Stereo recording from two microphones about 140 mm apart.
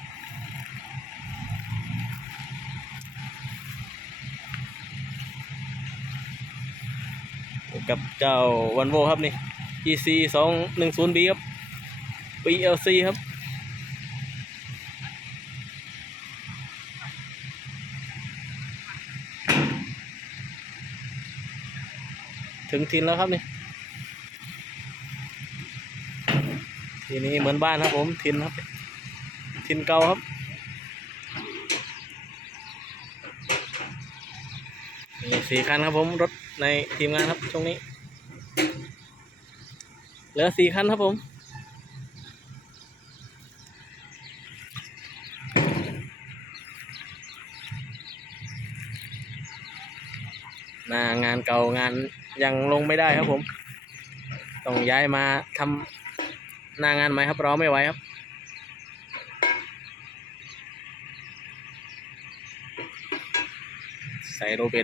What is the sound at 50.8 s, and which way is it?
Speech, 15° right (ahead or behind).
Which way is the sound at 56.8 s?
5° right (ahead or behind).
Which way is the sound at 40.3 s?
10° left (ahead or behind).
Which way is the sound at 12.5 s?
15° right (ahead or behind).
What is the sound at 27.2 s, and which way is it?
Speech, 15° right (ahead or behind).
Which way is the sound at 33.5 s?
60° left (ahead or behind).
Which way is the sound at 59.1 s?
35° left (ahead or behind).